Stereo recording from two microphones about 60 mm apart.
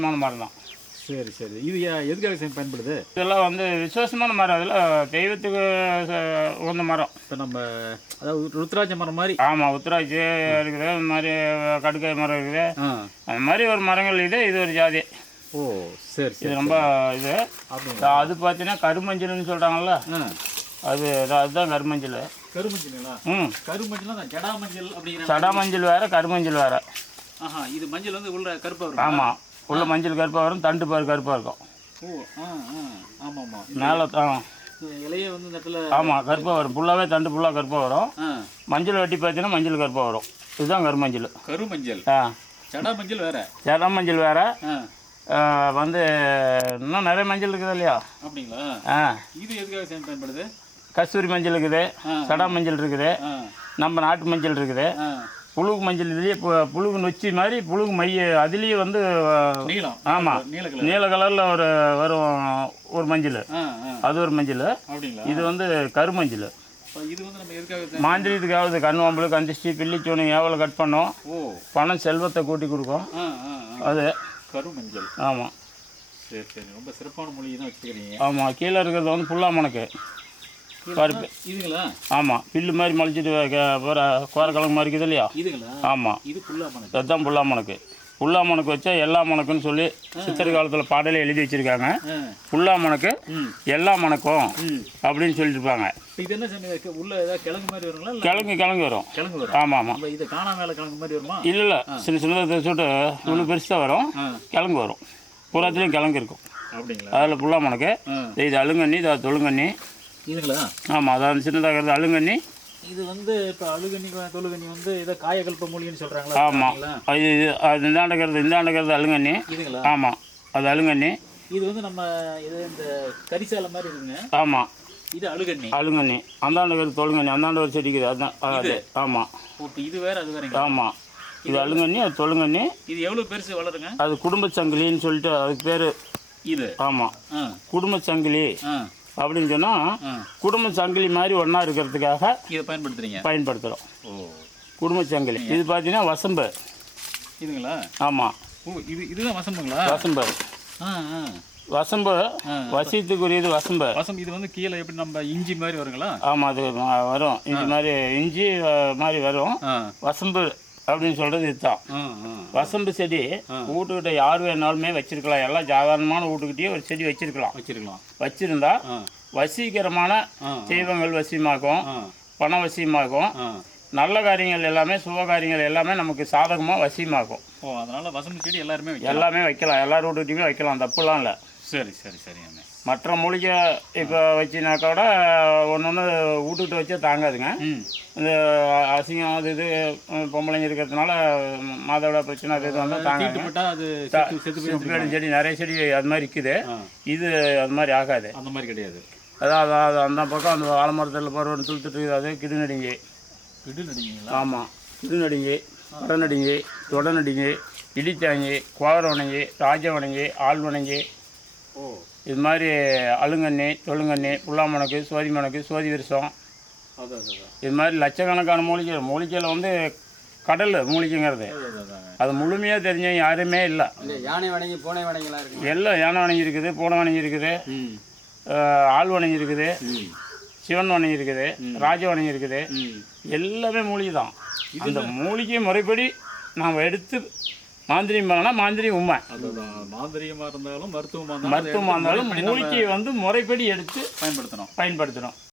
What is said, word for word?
மரம் தான். சரி சரி. இது எதுக்காக பயன்படுது? இதெல்லாம் வந்து விசேஷமான மரம், அதில் தெய்வத்துக்கு உகந்த மரம். இப்போ நம்ம அதாவது ருத்ராட்ச மரம் மாதிரி. ஆமாம், ருத்ராட்சி இருக்குது, அந்த மாதிரி கடுக்காய் மரம் இருக்குது, அந்த மாதிரி ஒரு மரங்கள் இது. இது ஒரு ஜாதி. ஓ சரி சரி. இது ரொம்ப இது. அது பார்த்தீங்கன்னா கருமஞ்சள்னு சொல்கிறாங்கல்ல, அது அதுதான் கருமஞ்சள். கருமஞ்சளா? ம், கருமஞ்சள் தான். ஜடா மஞ்சள் அப்படிங்கிற சடா மஞ்சள் வேறு, கருமஞ்சள் வேறு. ஆஹா, இது மஞ்சள் வந்து உள்ள கருப்பாக வரும். ஆமாம், உள்ள மஞ்சள் கருப்பாக வரும், தண்டு பாரு கருப்பாக இருக்கும். ஓ ஆ ஆ ஆமாம் ஆமாம். மேலே ஆ இலையே வந்து இந்த இடத்துல ஆமாம் கருப்பாக வரும், ஃபுல்லாகவே தண்டு ஃபுல்லாக கருப்பாக வரும். மஞ்சள் வெட்டி பார்த்தீங்கன்னா மஞ்சள் கருப்பாக வரும். இதுதான் கருமஞ்சள். கருமஞ்சள். ஆ, ஜடா மஞ்சள் வேறு. ஜடா மஞ்சள் வேறு வந்து இன்னும் நிறைய மஞ்சள் இருக்குது இல்லையா? அப்படிங்களா? ஆ, இது எதுக்காக பயன்படுது? கஸ்தூரி மஞ்சள் இருக்குது, சடா மஞ்சள் இருக்குது, நம்ம நாட்டு மஞ்சள் இருக்குது, புழுகு மஞ்சள். இதுலேயே புழுகு நொச்சி மாதிரி புழுகு மைய, அதுலேயே வந்து நீளம். ஆமாம், நீல கலரில் ஒரு வரும் ஒரு மஞ்சள், அது ஒரு மஞ்சள். இது வந்து கருமஞ்சள். இது வந்து நம்ம எதுக்காக? மாந்திரியத்துக்காவது, கண்வாம்பு, கந்திஷ்டி, பில்லிச்சோனி, ஏவலை கட் பண்ணோம், பணம் செல்வத்தை கூட்டி கொடுக்கும். அது கருமஞ்சள். ஆமாம். சரி சரி, ரொம்ப சிறப்பான மொழி தான் வச்சுக்கிறீங்க. ஆமாம், கீழே இருக்கிறது வந்து புல்லா மணக்கு பருப்பு. இதுங்களா? ஆமாம், பில்லு மாதிரி மலைச்சிட்டு கோரக்கிழங்கு மாதிரி இருக்குது இல்லையா? இதுங்களா? ஆமாம், இது புல்லா மணக்கு. அதுதான் புல்லா மணக்கு. புல்லா மணக்கு வச்சா எல்லா மணக்குன்னு சொல்லி சித்தர் காலத்தில் பாடலே எழுதி வச்சுருக்காங்க. புல்லா மணக்கு எல்லா மணக்கும் அப்படின்னு சொல்லியிருப்பாங்க. இது என்ன சாமி உள்ள ஏதாவது கிழங்கு மாதிரி வருங்களா? கிழங்கு கிழங்கு வரும். கிழங்கு வரும். ஆமாம் ஆமாம். இது காணா மேலே கிழங்கு மாதிரி வருமா? இல்லை இல்லை, சின்ன சின்னதாக சொல்லிட்டு இவ்வளோ பெருசாக வரும், கிழங்கு வரும். பூராத்துலேயும் கிழங்கு இருக்கும். அப்படிங்களா? அதில் புல்லா மணக்கு. இது அழுங்கண்ணி, இது தொழுங்கண்ணி. இதுங்களா? ஆமாம், அதாவது சின்னதாக இருக்கிறது அழுங்கண்ணி. இது வந்து இப்போ அழுகண்ணி தொழுகண்ணி வந்து இதை காயகல்ப மூலின்னு சொல்கிறாங்களா? ஆமாம், அது அது இந்தாண்டுக்கிறது இந்தாண்டுக்கிறது அழுங்கண்ணி. இதுங்களா? ஆமாம், அது அழுங்கண்ணி. இது வந்து நம்ம இது இந்த கரிசாலை மாதிரி இருக்குங்க. ஆமாம், இது அழுகண்ணி. அழுங்கண்ணி. அந்தாண்டுக்கிறது தொழுங்கண்ணி, அந்தாண்டு ஒரு செடிக்குது, அதுதான் அது. ஆமாம், இப்போ இது வேறு அது வேறு. ஆமாம், இது அழுங்கண்ணி, அது தொழுங்கண்ணி. இது எவ்வளோ பெருசு வளருங்க? அது குடும்ப சங்கிலின்னு சொல்லிட்டு அதுக்கு பேர். இது ஆமாம், குடும்ப சங்கிலி அப்படின்னு சொன்னால் குடும்ப சங்கிலி மாதிரி ஒன்றா இருக்கிறதுக்காக இதை பயன்படுத்துகிறீங்க. பயன்படுத்துகிறோம். ஓ, குடும்ப சங்கிலி. இது பார்த்தீங்கன்னா வசம்பு. இதுங்களா? ஆமாம். ஓ, இது இதுதான் வசம்புங்களா? வசம்பு. ஆ ஆ, வசம்பு வசியத்துக்குரியது வசம்பு. வசம்பு இது வந்து கீழே எப்படி நம்ம இஞ்சி மாதிரி வருங்களா? ஆமாம், அது வரும். இஞ்சி மாதிரி இஞ்சி மாதிரி வரும். வசம்பு அப்படின்னு சொல்கிறது இதுதான். வசம்பு செடி வீட்டுக்கிட்ட யார் வேணாலுமே வச்சிருக்கலாம். எல்லாம் சாதாரணமான வீட்டுக்கிட்டே ஒரு செடி வச்சிருக்கலாம். வச்சிருக்கலாம் வச்சிருந்தா வசீகரமான தெய்வங்கள் வசியமாகும், பண வசியமாகும், நல்ல காரியங்கள் எல்லாமே சுப காரியங்கள் எல்லாமே நமக்கு சாதகமாக வசியமாகும். ஓ, அதனால் வசம்பு செடி எல்லாருமே எல்லாமே வைக்கலாம். எல்லார் வீட்டுக்கிட்டையுமே வைக்கலாம், தப்புலாம் இல்லை. சரி சரி சரி. மற்ற மூலிகை இப்போ வச்சினாக்கா கூட ஒன்று ஒன்று வீட்டுக்கிட்ட வச்சா தாங்காதுங்க. இந்த அசிங்கம் அது இது பொம்பளைங்க இருக்கிறதுனால மாதவிட பிரச்சனை அது இது வந்து தாங்க. அது செடி நிறைய செடி அது மாதிரி இருக்குது. இது அது மாதிரி ஆகாது. அந்த மாதிரி கிடையாது. அதான் அது அந்த பக்கம் அந்த வாழை மரத்தில் பருவம் துளுத்துட்டு இருக்குது. அது கிடு நடிங்கி. கிடு நடிங்களா? ஆமாம், கிடு நடிங்கி, வட நடிங்கி, தொட நடிங்கி, இடித்தாங்கி, கோவர வணங்கி, ராஜ வணங்கி, ஆள் வணங்கி. ஓ, இது மாதிரி அழுங்கண்ணி, தொழுங்கண்ணி, புல்லாமணக்கு, சோதி மணக்கு, சோதி விருஷம், இது மாதிரி லட்சக்கணக்கான மூலிகை. மூலிகையில் வந்து கடல் மூலிகைங்கிறது அது முழுமையாக தெரிஞ்ச யாருமே இல்லை. யானை வணங்கி, பூனை வணங்கிலாம் இருக்குது. எல்லாம் யானை வணங்கி இருக்குது, பூனை வணங்கி இருக்குது, ஆள் வணங்கி இருக்குது, சிவன் வணங்கி இருக்குது, ராஜ வணங்கி இருக்குது. எல்லாமே மூலிகை தான். அந்த மூலிகை முறைப்படி நாம் எடுத்து மாந்திரியமானா மாந்திரியம் உண்மை. மாந்திரியமாக இருந்தாலும் மருத்துவமாக மருத்துவமாக இருந்தாலும் மூலிகையை வந்து முறைப்படி எடுத்து பயன்படுத்தணும் பயன்படுத்தணும்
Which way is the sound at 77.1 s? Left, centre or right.
Right.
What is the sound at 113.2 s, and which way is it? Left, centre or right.
Speech, right.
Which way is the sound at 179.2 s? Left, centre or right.
Left.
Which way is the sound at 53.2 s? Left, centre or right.
Centre.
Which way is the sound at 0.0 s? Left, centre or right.
Centre.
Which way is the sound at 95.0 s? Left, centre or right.
Centre.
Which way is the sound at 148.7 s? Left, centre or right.
Centre.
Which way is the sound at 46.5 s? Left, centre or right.
Left.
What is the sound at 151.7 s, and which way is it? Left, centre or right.
Speech, left.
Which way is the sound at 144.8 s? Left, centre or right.
Left.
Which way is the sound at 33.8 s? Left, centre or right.
Centre.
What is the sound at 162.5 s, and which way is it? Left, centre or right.
Speech, centre.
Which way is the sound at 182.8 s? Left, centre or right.
Left.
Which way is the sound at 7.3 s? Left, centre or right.
Right.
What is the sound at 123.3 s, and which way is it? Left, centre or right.
Speech, right.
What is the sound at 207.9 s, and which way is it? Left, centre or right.
Speech, centre.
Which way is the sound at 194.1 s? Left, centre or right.
Centre.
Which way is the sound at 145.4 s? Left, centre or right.
Left.